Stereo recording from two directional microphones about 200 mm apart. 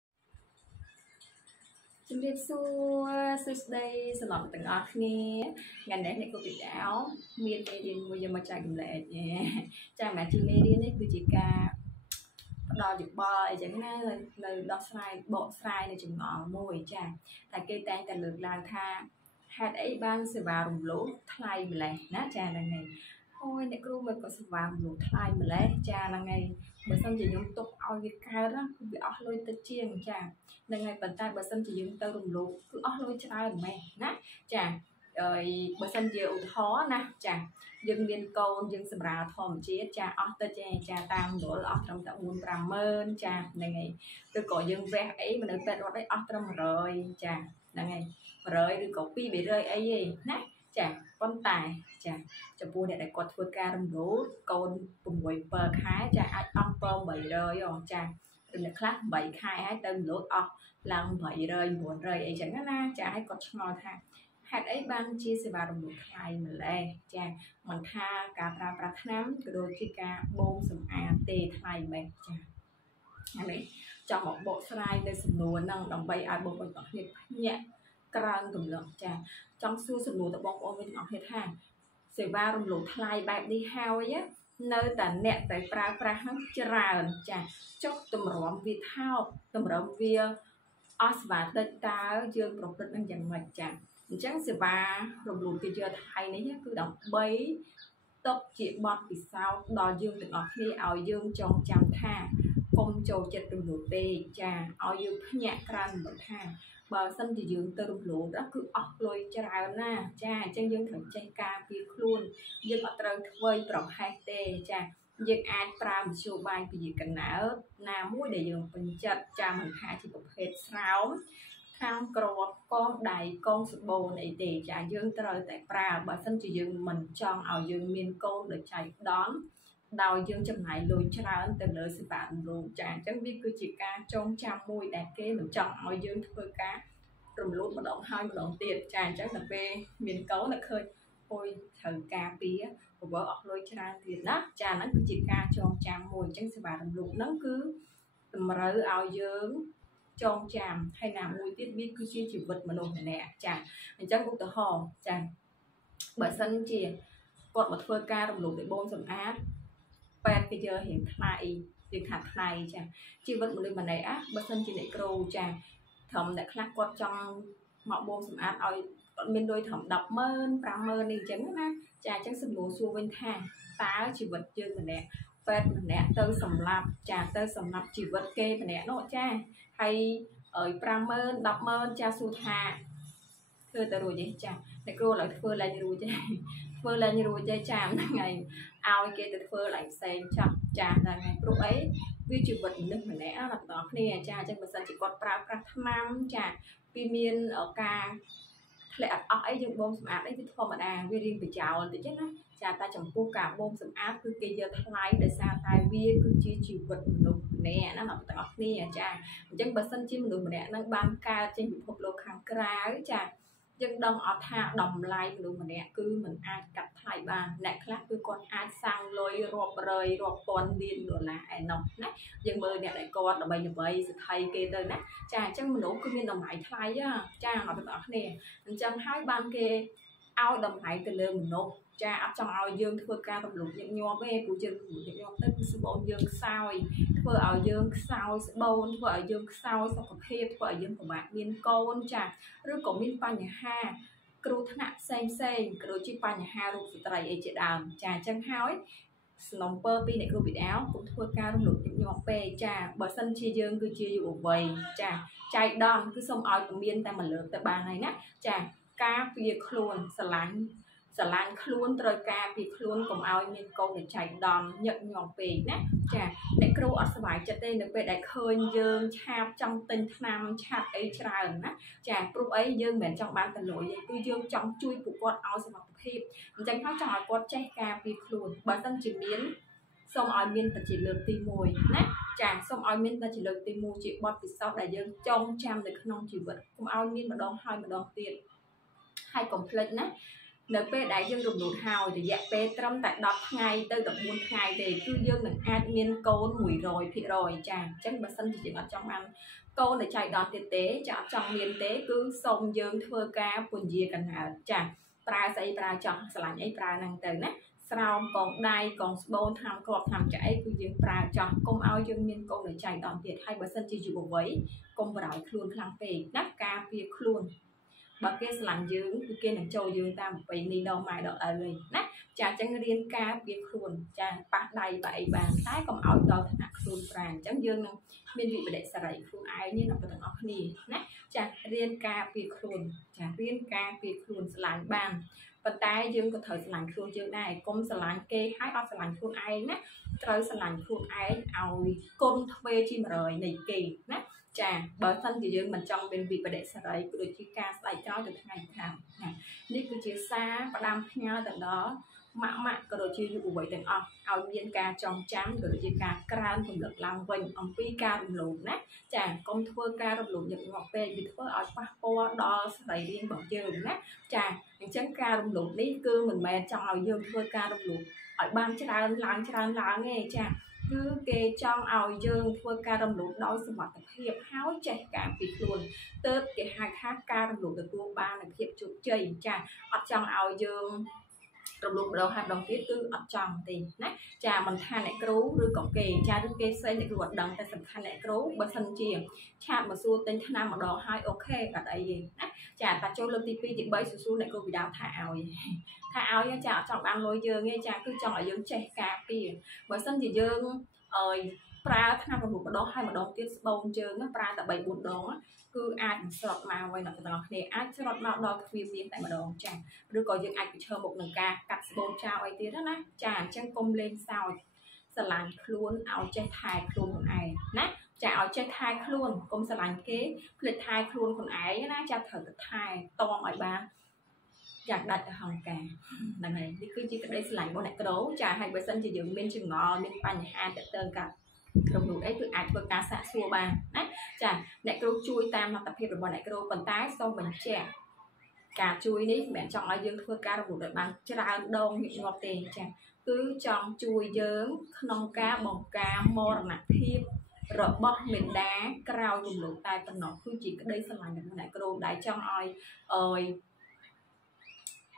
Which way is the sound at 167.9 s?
10° left (ahead or behind).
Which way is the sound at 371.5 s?
15° left (ahead or behind).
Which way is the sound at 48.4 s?
10° left (ahead or behind).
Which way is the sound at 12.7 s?
10° left (ahead or behind).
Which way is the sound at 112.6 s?
10° left (ahead or behind).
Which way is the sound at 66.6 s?
10° left (ahead or behind).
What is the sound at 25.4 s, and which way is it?
A woman's voice, 10° left (ahead or behind).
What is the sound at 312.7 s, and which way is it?
Speech, 10° left (ahead or behind).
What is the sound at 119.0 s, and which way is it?
A woman's voice, 10° left (ahead or behind).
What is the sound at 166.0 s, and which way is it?
A woman's voice, 10° left (ahead or behind).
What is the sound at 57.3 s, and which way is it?
A woman's voice, 15° left (ahead or behind).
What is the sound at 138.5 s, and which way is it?
A woman's voice, 10° left (ahead or behind).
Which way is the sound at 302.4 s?
10° left (ahead or behind).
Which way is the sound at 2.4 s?
10° left (ahead or behind).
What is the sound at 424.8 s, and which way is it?
Speech, 10° left (ahead or behind).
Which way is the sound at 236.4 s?
15° left (ahead or behind).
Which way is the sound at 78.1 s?
10° left (ahead or behind).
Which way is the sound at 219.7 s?
10° left (ahead or behind).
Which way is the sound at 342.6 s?
15° left (ahead or behind).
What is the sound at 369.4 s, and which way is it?
A woman's voice, 15° left (ahead or behind).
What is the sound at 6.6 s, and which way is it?
Female singing, 15° left (ahead or behind).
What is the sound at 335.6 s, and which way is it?
A woman's voice, 10° left (ahead or behind).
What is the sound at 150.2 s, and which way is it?
A woman's voice, 10° left (ahead or behind).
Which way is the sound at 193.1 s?
15° left (ahead or behind).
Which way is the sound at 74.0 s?
15° left (ahead or behind).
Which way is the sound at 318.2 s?
10° left (ahead or behind).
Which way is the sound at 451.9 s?
10° left (ahead or behind).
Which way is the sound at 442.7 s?
15° left (ahead or behind).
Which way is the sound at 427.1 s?
10° left (ahead or behind).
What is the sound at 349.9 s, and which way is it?
A woman's voice, 15° left (ahead or behind).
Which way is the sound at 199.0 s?
10° left (ahead or behind).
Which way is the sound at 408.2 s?
15° left (ahead or behind).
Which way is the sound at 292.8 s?
15° left (ahead or behind).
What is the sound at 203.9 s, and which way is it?
A woman's voice, 10° left (ahead or behind).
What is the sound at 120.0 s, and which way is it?
A woman's voice, 10° left (ahead or behind).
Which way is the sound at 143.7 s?
10° left (ahead or behind).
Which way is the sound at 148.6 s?
10° left (ahead or behind).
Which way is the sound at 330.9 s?
10° left (ahead or behind).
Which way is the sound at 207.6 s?
10° left (ahead or behind).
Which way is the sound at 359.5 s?
10° left (ahead or behind).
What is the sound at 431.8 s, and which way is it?
A woman's voice, 10° left (ahead or behind).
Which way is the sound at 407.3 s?
15° left (ahead or behind).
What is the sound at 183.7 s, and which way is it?
Speech, 15° left (ahead or behind).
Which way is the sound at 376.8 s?
Centre (ahead or behind).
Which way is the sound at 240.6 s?
10° left (ahead or behind).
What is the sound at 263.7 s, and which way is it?
A woman's voice, 10° left (ahead or behind).